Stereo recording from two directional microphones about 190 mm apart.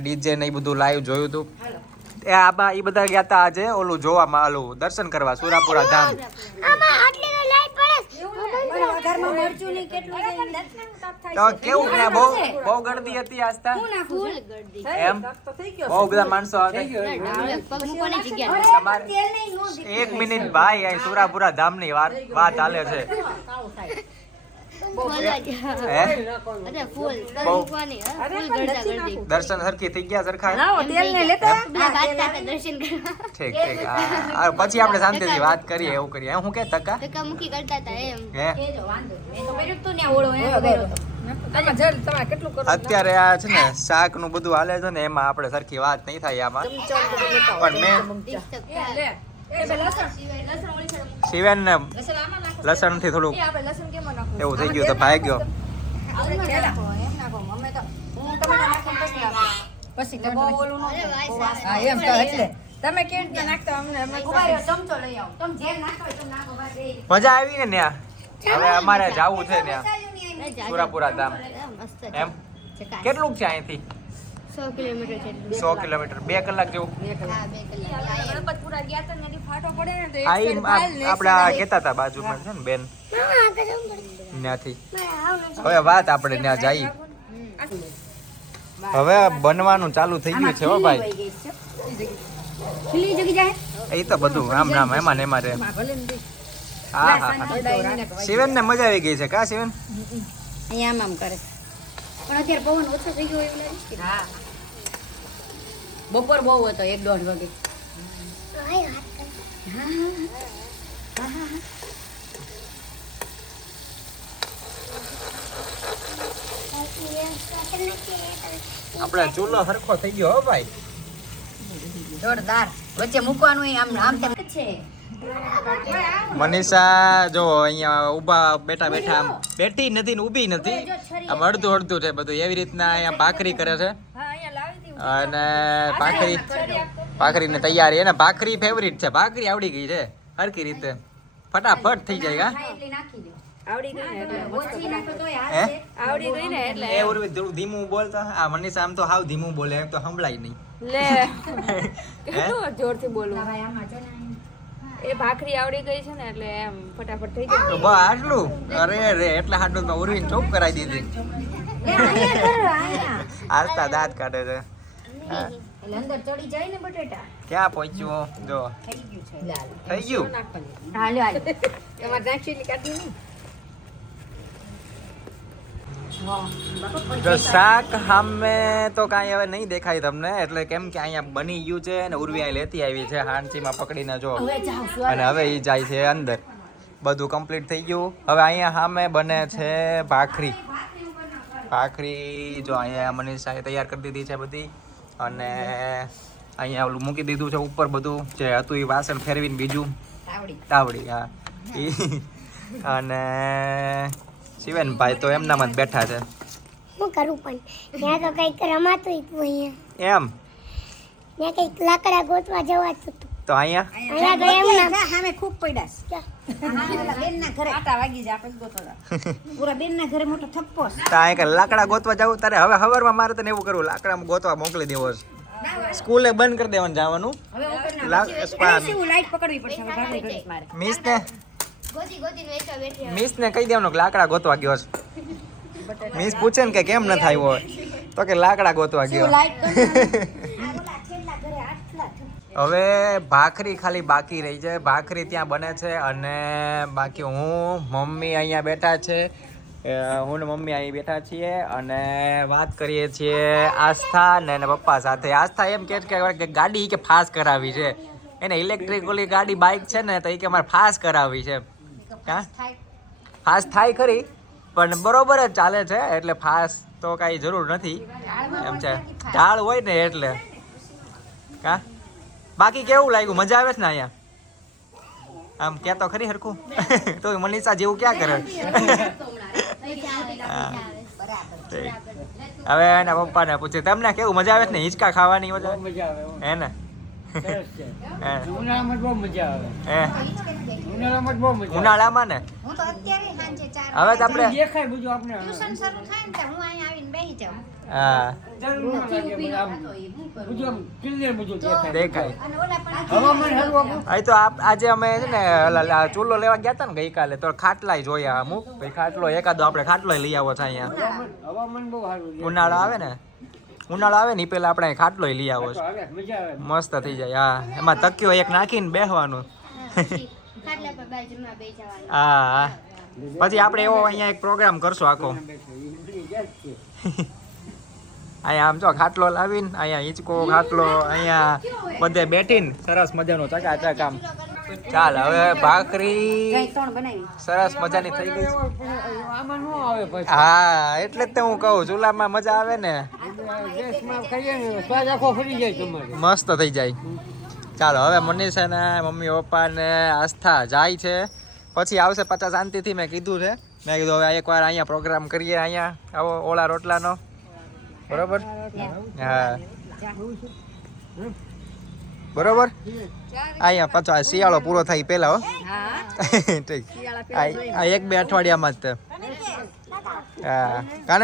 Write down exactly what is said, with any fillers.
DJ ને એ બધું live જોયું હતું. એ આમાં એ બધા ગયા હતા આજે ઓલું જોવામાં, ઓલું દર્શન કરવા સુરાપુરા ધામ. તો કેવું ને બહુ બહુ ગળદી હતી આસ્તા એમ બહુ બધા માણસો આવતા. એક મિનિટ ભાઈ, અહીં સુરાપુરા ધામ ની વાત હાલે છે. દર્શન સરખી થઈ ગયા સરખા ઠીક ઠીક. પછી આપણે શાંતિથી વાત કરીએ એવું કરીએ. હું કે તકા તકા મુકી કરતા હતા એમ અત્યારે આ છે ને શાક નું બધું હાલે છે ને એમાં આપણે સરખી વાત નહીં થાય આમાં. પણ મેં શિવેન ને લસણ થી થોડું એવું થઈ ગયું તો ભાઈ ગયો. મજા આવી ને ત્યાં. હવે અમારે જવું છે ત્યાં સુરાપુરા ધામ એમ. કેટલું છે અહીંથી? સો કિલોમીટર. સો કિલોમીટર બે કલાક જેવું. આપડા કેતા હતા બાજુમાં છે ને બેન ત્યાંથી. હવે વાત આપણે ત્યાં જઈએ. હવે બનવાનું ચાલુ થઈ ગયું છે હો ભાઈ. એ તો બધું રામ રામ એમાં ને એમાં રે. હા હા શિવન ને મજા આવી ગઈ છે કા શિવન? અહીંયા આમ કરે પણ અત્યારે પવન ઓછો થઈ ગયો એવું લાગે. હા બપોર બહુ હતો એક દોઢ વાગે. આપડે ચૂલો સરખો થઈ ગયો હો ભાઈ. જોરદાર. વચ્ચે મૂકવાનું આમ આમ તેમ છે. મનીષા જો અહીંયા ઉભા બેઠા બેઠા આમ બેઠી નથી ને ઊભી નથી, આમ અડધું અડધું છે બધું. એવી રીતના અહીંયા ભાખરી કરે છે અને ભાખરી ભાખરી ને તૈયારી. એને ભાખરી ફેવરિટ છે. ભાખરી આવડી ગઈ છે હરકી રીતે, ફટાફટ થઈ જાય. થોડું ધીમું બોલતા. આ મનીષા આમ તો હાવ ધીમું બોલે, એમ તો સંભળાય નહીં. જોરથી બોલું. એ ભાખરી આવડી ગઈ છે ને એટલે એમ ફટાફટ થઈ જાય. બસ આટલું? અરે રે એટલે હાટું તો ઉરવીને ચોપ કરાવી દીધી. આસ્તા દાંત કાઢે છે. એટલે અંદર ચડી જાય ને બટેટા. ક્યાં પહોંચ્યો? જો થઈ ગયું છે. થઈ ગયું. હાલો હાલો એમાં નાખી કાઢી ને. તો શાક સામે તો કાંઈ હવે નહીં દેખાય તમને, એટલે કેમ કે અહીંયા બની ગયું છે ને ઉર્વી અહીં લેતી આવી છે હાંચીમાં પકડીને જો. અને હવે એ જાય છે અંદર. બધું કમ્પ્લીટ થઈ ગયું. હવે અહીંયા સામે બને છે ભાખરી. ભાખરી જો અહીંયા મનીષાએ તૈયાર કરી દીધી છે બધી. અને અહીંયા ઓલું મૂકી દીધું છે ઉપર બધું જે હતું એ વાસણ ફેરવીને બીજું તાવડી તાવડી હા અને શિવેન ભાઈ તો એમનામાં જ બેઠા છે. શું કરું પણ ત્યાં તો કંઈક રમાતું હતું અહીંયા એમ ત્યાં કંઈક લાકડા ગોતવા જવા હતું તો અહીંયા અહીંયા તો એમના સામે ખૂબ પડ્યા છે. હા બેનના ઘરે આટા વાગી જાય આપણે ગોતવા પૂરા બેનના ઘરે મોટો થપ્પો છે. તાય કે લાકડા ગોતવા જાવ તારે હવે હવારમાં મારે તને એવું કરવું લાકડા ગોતવા મોકલી દેવો છે. સ્કૂલે બંધ કરી દેવાનું જવાનું હવે લાઈટ પકડવી પડશે હવે ભાગી ગઈ મારે મિસ ને ગોતી ગોતીને વેચવા બેઠી મિસ ને કહી દેવાનું કે લાકડા ગોતવા ગયો છે. મિસ પૂછે ને કે કેમ ન થાય હોય તો કે લાકડા ગોતવા ગયો. હવે ભાખરી ખાલી બાકી રહી છે. ભાખરી ત્યાં બને છે અને બાકી હું મમ્મી અહીંયા બેઠા છે. હું ને મમ્મી અહીં બેઠા છીએ અને વાત કરીએ છીએ આસ્થા ને પપ્પા સાથે. આસ્થા એમ કહે છે કે ગાડી કે ફાસ્ટ કરાવી છે એને ઇલેક્ટ્રિક ઓલી ગાડી બાઇક છે ને તો એ કે મારે ફાસ્ટ કરાવી છે. કા ફાસ્ટ થાય ખરી પણ બરોબર જ ચાલે છે એટલે ફાસ્ટ તો કાંઈ જરૂર નથી એમ છે. ઢાળ હોય ને એટલે કા બાકી કેવું લાગ્યું મજા આવે છે ને અહીંયા આમ ક્યાં તો ખરી હરખું તો મનીષા જેવું ક્યાં કરે. હવે એના પપ્પાને પૂછે તમને કેવું મજા આવે છે ને હિંચકા ખાવાની મજા આવે હે ને ઉનાળામાં ને હવે તો આપણે હા દેખાય તો આજે અમે છે ને ચૂલો લેવા ગયા હતા ને ગઈકાલે તો ખાટલા જોયા અમુક ભાઈ ખાટલો એકાદો આપણે ખાટલો લઈ આવો છે અહીંયા ઉનાળો આવે ને ઉનાળો આવે ને પેલા આપણે ખાટલો લઈ આવો છે મસ્ત થઈ જાય. હા એમાં તકિયો એક નાખીને બેસવાનું હા હા પછી આપણે એવો અહીંયા એક પ્રોગ્રામ કરશું આખો અહીંયા આમ જો ખાટલો લાવીને અહીંયા હિંચકો ખાટલો અહીંયા બધે બેઠીને સરસ મજાનો ચકાચક આમ ચાલ હવે ભાખરી સરસ મજાની થઈ ગઈ. હા એટલે જ હું કહું ચૂલામાં મજા આવે ને મસ્ત થઈ જાય. ચાલો હવે મનીષા ને મમ્મી પપ્પા ને આસ્થા જાય છે પછી આવશે પાછા શાંતિથી મેં કીધું છે. મેં કીધું હવે એકવાર અહીંયા પ્રોગ્રામ કરીએ અહીંયા આવો ઓળા રોટલાનો બરોબર. હા બરોબર અહીંયા પાછો આ શિયાળો પૂરો થાય પેલા હો ઠીક એક બે અઠવાડિયામાં જ. હા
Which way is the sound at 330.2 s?
10° left (ahead or behind).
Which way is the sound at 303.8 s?
25° left (ahead or behind).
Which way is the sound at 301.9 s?
25° left (ahead or behind).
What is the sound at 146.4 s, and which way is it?
A woman's voice, 5° left (ahead or behind).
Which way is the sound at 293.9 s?
25° left (ahead or behind).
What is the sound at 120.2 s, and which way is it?
Speech, 35° right (ahead or behind).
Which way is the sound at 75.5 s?
15° left (ahead or behind).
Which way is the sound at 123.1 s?
20° left (ahead or behind).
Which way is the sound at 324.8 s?
35° left (ahead or behind).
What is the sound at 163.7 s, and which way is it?
Speech, 15° left (ahead or behind).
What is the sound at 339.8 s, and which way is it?
Speech, centre (ahead or behind).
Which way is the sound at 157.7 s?
30° left (ahead or behind).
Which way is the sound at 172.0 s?
55° left (ahead or behind).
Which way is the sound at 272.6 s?
30° left (ahead or behind).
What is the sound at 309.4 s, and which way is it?
Speech, 25° left (ahead or behind).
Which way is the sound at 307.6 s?
15° left (ahead or behind).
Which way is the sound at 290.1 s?
15° right (ahead or behind).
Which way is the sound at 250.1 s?
5° left (ahead or behind).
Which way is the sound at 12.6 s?
10° left (ahead or behind).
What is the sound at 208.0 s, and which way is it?
A child's voice, 35° left (ahead or behind).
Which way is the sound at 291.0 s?
30° left (ahead or behind).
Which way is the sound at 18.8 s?
15° left (ahead or behind).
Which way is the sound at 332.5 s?
55° left (ahead or behind).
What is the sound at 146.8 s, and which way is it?
A man's voice, 35° left (ahead or behind).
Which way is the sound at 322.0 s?
35° left (ahead or behind).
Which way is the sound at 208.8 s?
35° left (ahead or behind).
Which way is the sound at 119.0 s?
Centre (ahead or behind).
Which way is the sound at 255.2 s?
15° left (ahead or behind).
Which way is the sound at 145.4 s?
20° left (ahead or behind).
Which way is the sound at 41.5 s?
55° left (ahead or behind).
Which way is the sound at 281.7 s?
30° left (ahead or behind).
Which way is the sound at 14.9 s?
10° left (ahead or behind).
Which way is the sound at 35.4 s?
20° left (ahead or behind).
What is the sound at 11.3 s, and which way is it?
Speech, 15° left (ahead or behind).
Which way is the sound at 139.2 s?
30° left (ahead or behind).